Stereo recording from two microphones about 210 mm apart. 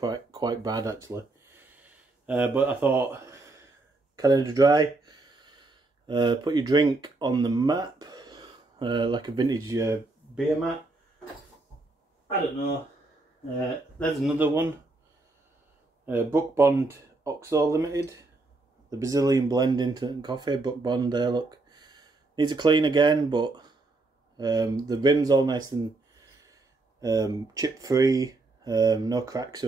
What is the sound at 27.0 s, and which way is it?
Speech, 15° right (ahead or behind).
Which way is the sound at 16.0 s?
10° right (ahead or behind).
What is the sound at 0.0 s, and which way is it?
Speech, 20° right (ahead or behind).